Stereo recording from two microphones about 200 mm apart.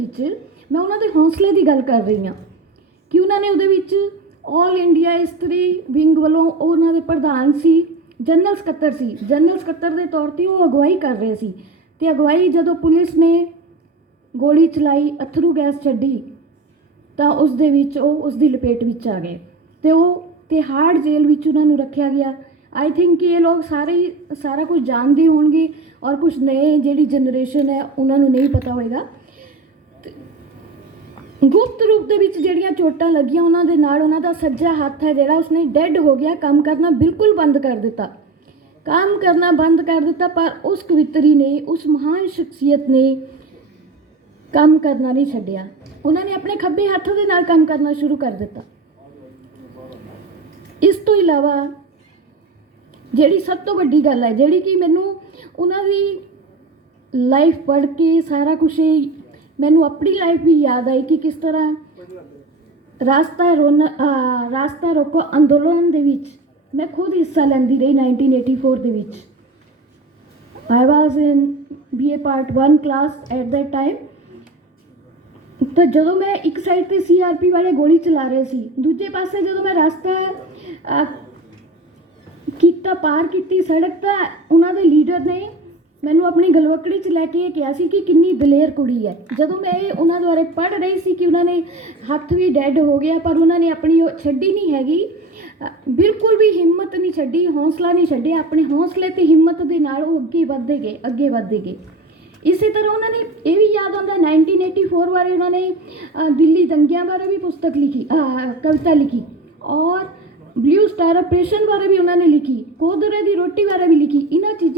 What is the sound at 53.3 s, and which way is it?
A woman's voice, 45° right (ahead or behind).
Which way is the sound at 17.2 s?
50° right (ahead or behind).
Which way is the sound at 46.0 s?
45° right (ahead or behind).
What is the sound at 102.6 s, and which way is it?
A woman's voice, 50° right (ahead or behind).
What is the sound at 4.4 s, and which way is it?
A woman's voice, 70° right (ahead or behind).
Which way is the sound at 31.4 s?
45° right (ahead or behind).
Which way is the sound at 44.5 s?
45° right (ahead or behind).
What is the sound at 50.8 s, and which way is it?
A woman's voice, 40° right (ahead or behind).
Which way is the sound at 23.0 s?
45° right (ahead or behind).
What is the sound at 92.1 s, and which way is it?
A woman's voice, 35° right (ahead or behind).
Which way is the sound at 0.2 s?
50° right (ahead or behind).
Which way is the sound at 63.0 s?
40° right (ahead or behind).